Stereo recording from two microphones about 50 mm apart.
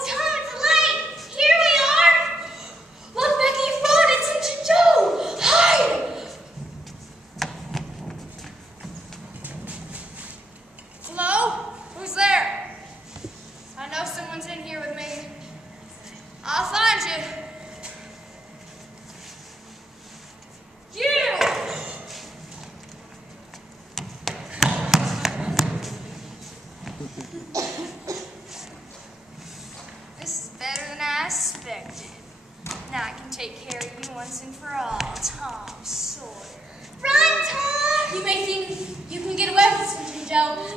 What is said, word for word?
This is better than I expected. Now I can take care of you once and for all, Tom Sawyer. Run, Tom! You may think you can get away with something, Joe,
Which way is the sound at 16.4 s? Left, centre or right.
Centre.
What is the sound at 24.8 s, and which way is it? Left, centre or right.
Basketball bounce, centre.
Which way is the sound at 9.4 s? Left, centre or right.
Right.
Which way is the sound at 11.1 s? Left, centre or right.
Right.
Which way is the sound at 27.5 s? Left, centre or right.
Right.